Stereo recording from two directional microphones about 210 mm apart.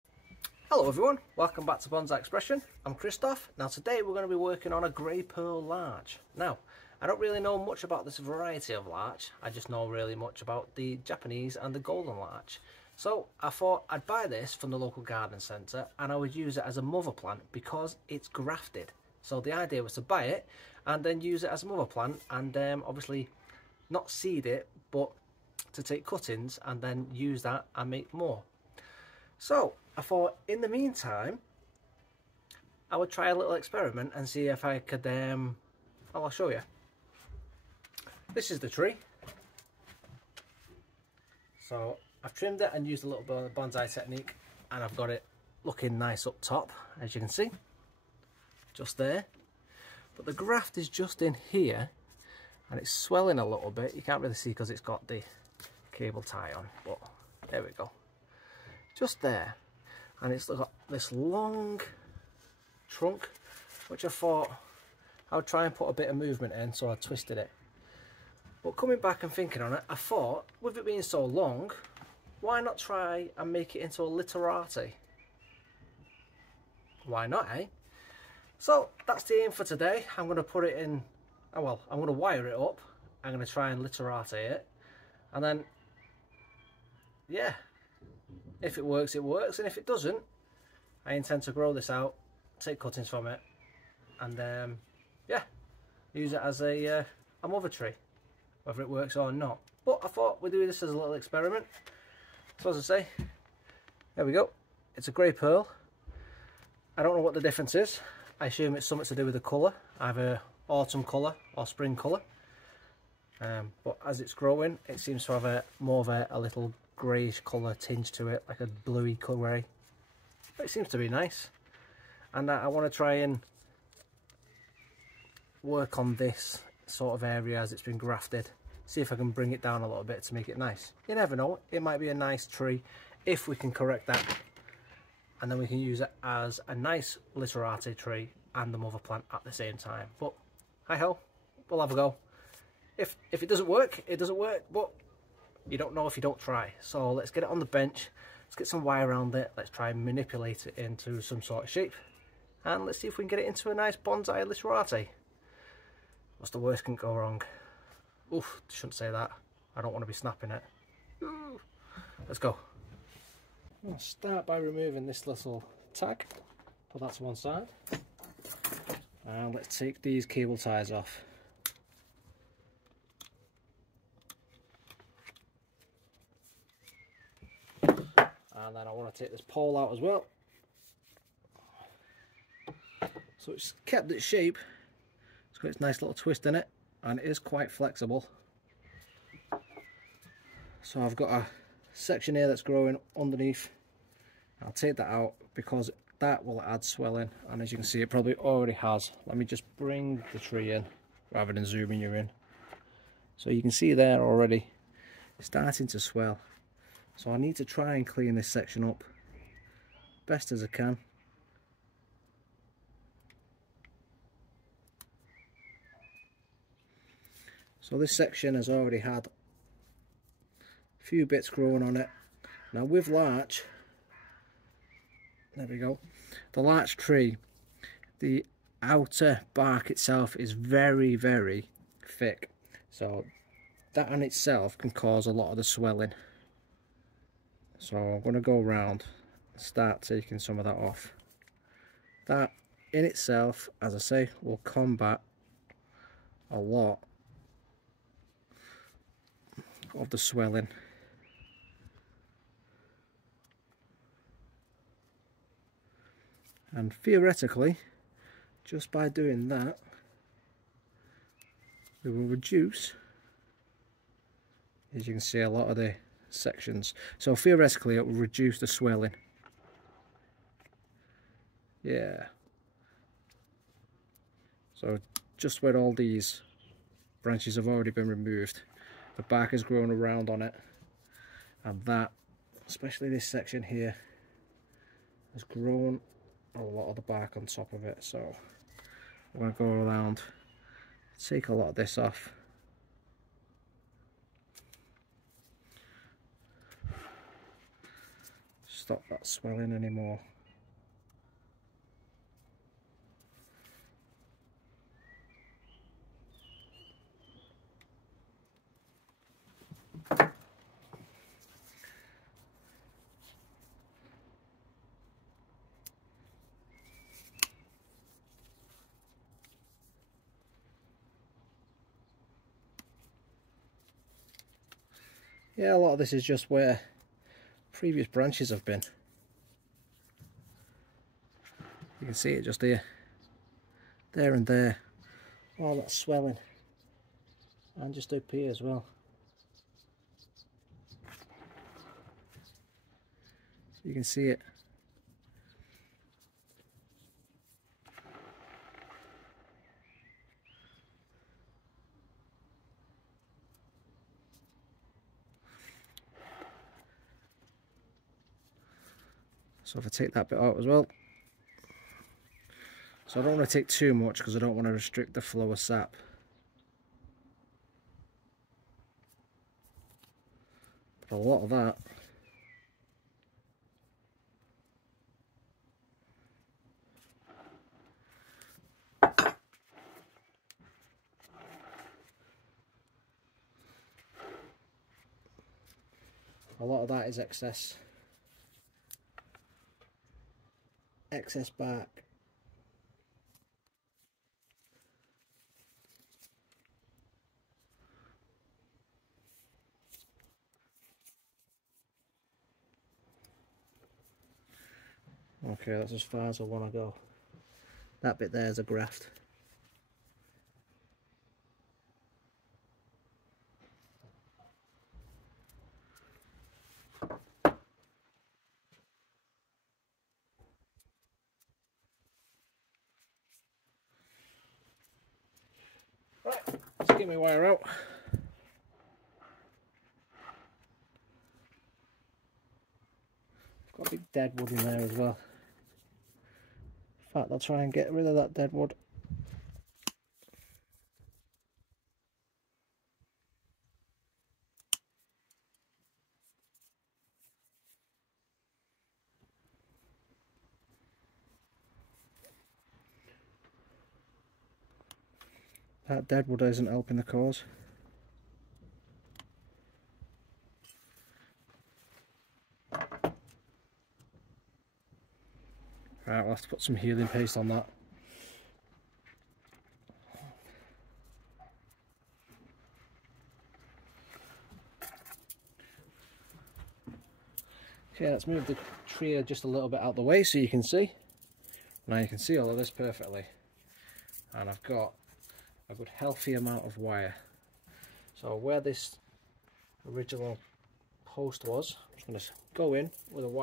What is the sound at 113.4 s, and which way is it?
Speech, 10° left (ahead or behind).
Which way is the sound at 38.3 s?
Centre (ahead or behind).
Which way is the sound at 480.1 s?
55° right (ahead or behind).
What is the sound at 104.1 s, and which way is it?
Speech, 15° left (ahead or behind).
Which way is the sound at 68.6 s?
10° left (ahead or behind).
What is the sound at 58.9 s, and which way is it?
Speech, 20° left (ahead or behind).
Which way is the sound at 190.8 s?
55° right (ahead or behind).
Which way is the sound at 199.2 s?
50° right (ahead or behind).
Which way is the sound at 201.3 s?
55° right (ahead or behind).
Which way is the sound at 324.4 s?
20° right (ahead or behind).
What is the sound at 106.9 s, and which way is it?
Speech, 10° left (ahead or behind).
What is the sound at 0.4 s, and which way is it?
Speech, 5° left (ahead or behind).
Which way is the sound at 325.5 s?
50° right (ahead or behind).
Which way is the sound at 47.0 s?
10° left (ahead or behind).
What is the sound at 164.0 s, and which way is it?
Speech, 35° right (ahead or behind).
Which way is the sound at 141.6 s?
10° left (ahead or behind).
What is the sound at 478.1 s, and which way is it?
Speech, 35° right (ahead or behind).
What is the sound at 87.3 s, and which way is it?
Speech, 5° left (ahead or behind).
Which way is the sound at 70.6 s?
5° left (ahead or behind).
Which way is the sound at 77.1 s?
5° left (ahead or behind).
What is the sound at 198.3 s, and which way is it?
Speech, 30° right (ahead or behind).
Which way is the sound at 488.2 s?
25° right (ahead or behind).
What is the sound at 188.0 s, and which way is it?
Speech, 55° right (ahead or behind).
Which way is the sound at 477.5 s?
35° right (ahead or behind).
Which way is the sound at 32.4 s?
5° left (ahead or behind).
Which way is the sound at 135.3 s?
15° left (ahead or behind).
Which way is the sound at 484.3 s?
60° right (ahead or behind).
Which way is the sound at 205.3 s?
65° right (ahead or behind).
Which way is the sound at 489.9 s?
20° right (ahead or behind).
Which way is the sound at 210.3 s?
55° right (ahead or behind).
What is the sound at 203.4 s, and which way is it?
Speech, 30° right (ahead or behind).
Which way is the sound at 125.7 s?
15° left (ahead or behind).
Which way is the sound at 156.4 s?
10° left (ahead or behind).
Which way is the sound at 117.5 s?
15° left (ahead or behind).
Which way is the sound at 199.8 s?
35° right (ahead or behind).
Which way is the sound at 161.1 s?
10° left (ahead or behind).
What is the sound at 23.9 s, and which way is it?
Speech, 5° left (ahead or behind).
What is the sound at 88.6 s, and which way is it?
Speech, 5° left (ahead or behind).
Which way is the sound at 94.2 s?
10° left (ahead or behind).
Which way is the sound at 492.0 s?
35° right (ahead or behind).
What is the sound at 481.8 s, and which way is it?
Speech, 55° right (ahead or behind).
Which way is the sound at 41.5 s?
10° left (ahead or behind).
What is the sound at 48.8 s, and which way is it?
Speech, 5° left (ahead or behind).